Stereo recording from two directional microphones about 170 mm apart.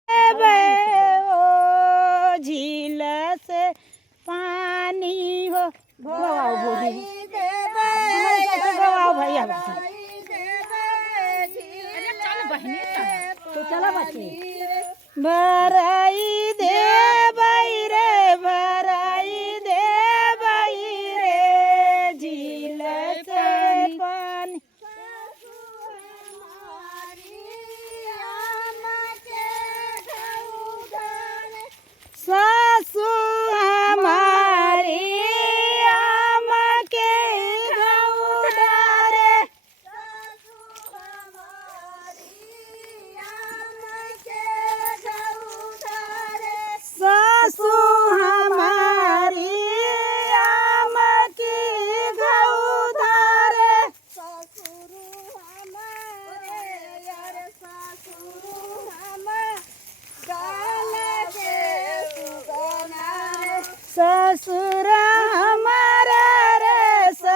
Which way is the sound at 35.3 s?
5° right (ahead or behind).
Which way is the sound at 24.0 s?
10° left (ahead or behind).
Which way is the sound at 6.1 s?
10° right (ahead or behind).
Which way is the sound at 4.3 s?
5° right (ahead or behind).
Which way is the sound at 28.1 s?
20° left (ahead or behind).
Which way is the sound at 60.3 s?
15° left (ahead or behind).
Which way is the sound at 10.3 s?
45° right (ahead or behind).